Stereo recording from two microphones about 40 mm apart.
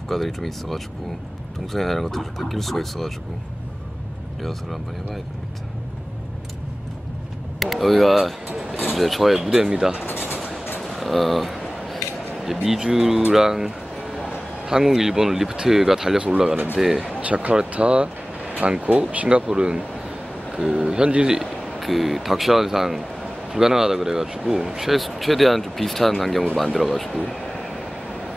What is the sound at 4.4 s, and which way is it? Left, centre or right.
Speech, centre.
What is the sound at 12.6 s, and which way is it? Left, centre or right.
Speech, centre.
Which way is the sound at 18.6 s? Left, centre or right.
Right.